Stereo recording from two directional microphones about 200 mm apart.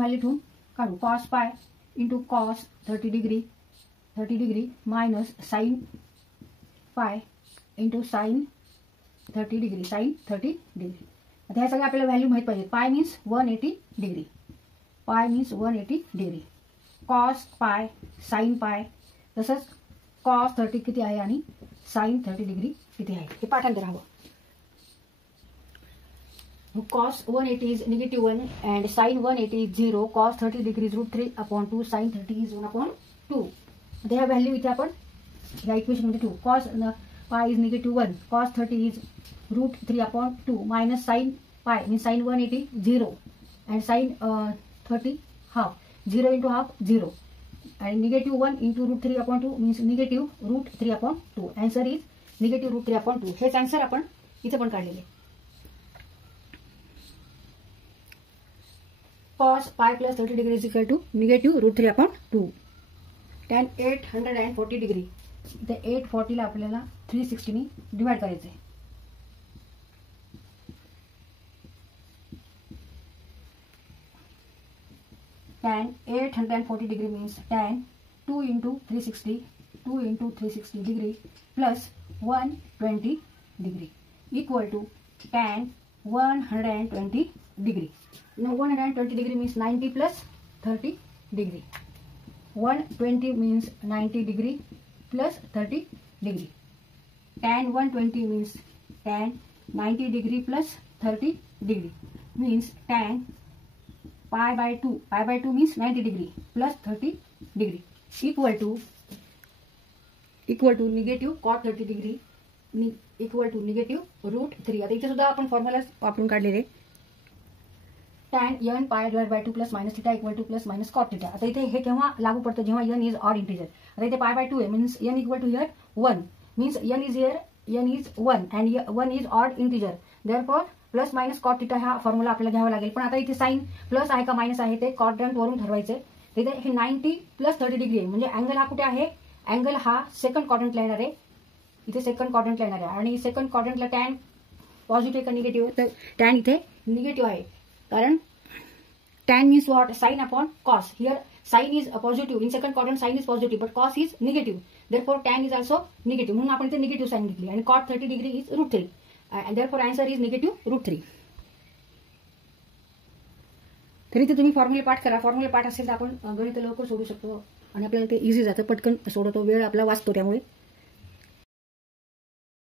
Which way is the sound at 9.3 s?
5° left (ahead or behind).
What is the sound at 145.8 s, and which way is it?
Speech, 50° right (ahead or behind).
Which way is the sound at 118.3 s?
20° right (ahead or behind).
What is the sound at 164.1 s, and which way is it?
Speech, 50° right (ahead or behind).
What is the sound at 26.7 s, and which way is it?
Speech, 30° right (ahead or behind).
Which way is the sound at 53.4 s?
35° right (ahead or behind).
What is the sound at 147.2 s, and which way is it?
Speech, 35° right (ahead or behind).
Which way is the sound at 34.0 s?
5° left (ahead or behind).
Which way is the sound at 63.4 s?
45° right (ahead or behind).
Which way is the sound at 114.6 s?
40° right (ahead or behind).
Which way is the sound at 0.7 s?
5° left (ahead or behind).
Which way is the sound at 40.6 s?
5° left (ahead or behind).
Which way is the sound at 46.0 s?
5° left (ahead or behind).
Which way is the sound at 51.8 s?
5° left (ahead or behind).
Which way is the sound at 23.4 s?
20° right (ahead or behind).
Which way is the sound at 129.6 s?
10° right (ahead or behind).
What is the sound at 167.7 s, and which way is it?
Speech, 50° right (ahead or behind).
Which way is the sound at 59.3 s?
30° right (ahead or behind).